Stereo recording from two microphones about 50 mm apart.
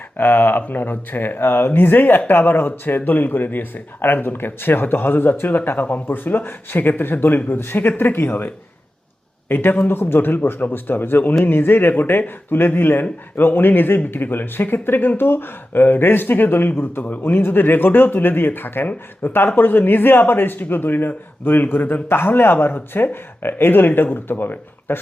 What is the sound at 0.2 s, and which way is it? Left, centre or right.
A man's voice, left.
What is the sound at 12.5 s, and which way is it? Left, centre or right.
A man's voice, left.